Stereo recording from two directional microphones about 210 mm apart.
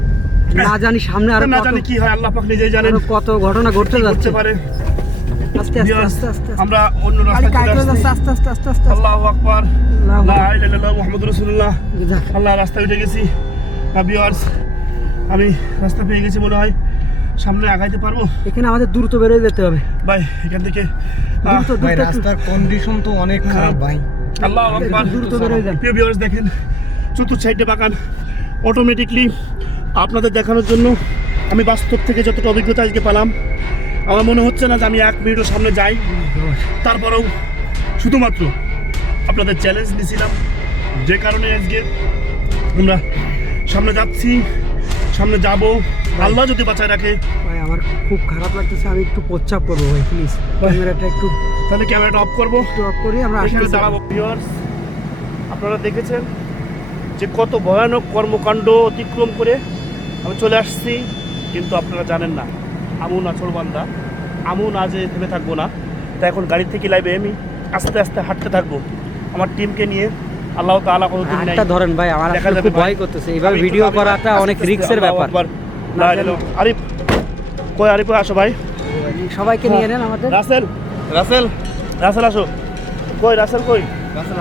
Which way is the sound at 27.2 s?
60° right (ahead or behind).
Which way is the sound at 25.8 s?
55° right (ahead or behind).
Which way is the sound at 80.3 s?
30° right (ahead or behind).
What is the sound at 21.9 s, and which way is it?
Speech, 50° left (ahead or behind).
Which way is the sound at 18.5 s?
10° left (ahead or behind).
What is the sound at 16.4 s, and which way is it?
Speech, 55° right (ahead or behind).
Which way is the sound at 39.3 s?
50° right (ahead or behind).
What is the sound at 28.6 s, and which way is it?
A man's voice, 35° right (ahead or behind).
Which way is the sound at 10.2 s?
50° right (ahead or behind).